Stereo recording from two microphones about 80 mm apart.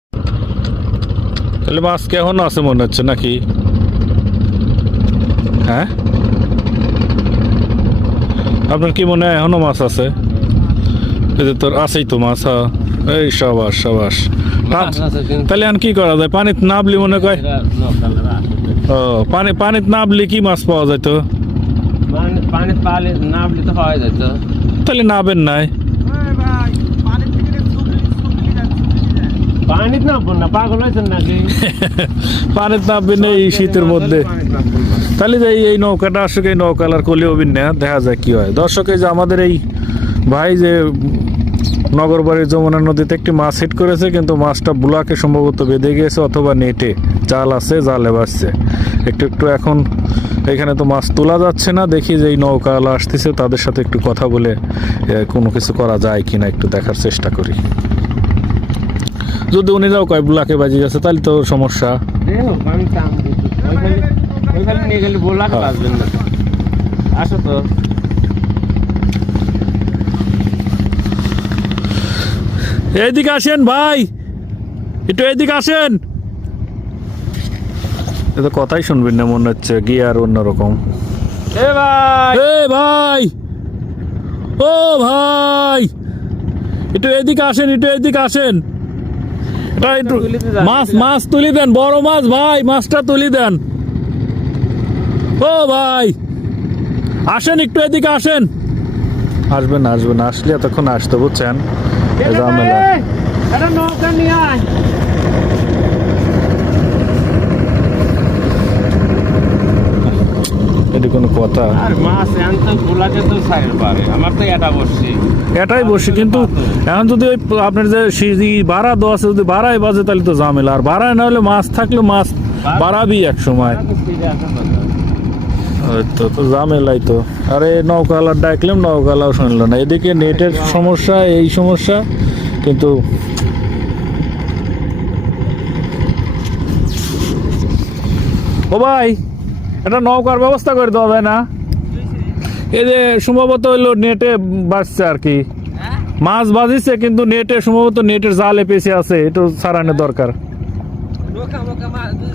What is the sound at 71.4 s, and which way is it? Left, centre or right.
Vehicle, centre.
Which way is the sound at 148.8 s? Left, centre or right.
Right.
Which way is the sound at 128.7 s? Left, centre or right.
Right.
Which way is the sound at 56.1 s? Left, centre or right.
Right.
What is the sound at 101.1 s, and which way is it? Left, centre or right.
Speech, right.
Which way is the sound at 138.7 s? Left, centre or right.
Right.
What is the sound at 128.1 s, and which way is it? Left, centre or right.
Speech, right.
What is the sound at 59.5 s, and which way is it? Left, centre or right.
Speech, right.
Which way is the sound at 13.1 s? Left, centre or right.
Right.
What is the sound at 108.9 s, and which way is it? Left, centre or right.
Vehicle, right.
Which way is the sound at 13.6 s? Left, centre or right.
Right.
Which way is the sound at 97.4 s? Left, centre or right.
Right.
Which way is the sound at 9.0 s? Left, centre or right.
Right.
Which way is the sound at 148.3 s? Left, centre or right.
Right.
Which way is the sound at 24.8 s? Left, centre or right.
Right.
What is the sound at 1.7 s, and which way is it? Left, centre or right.
Speech, right.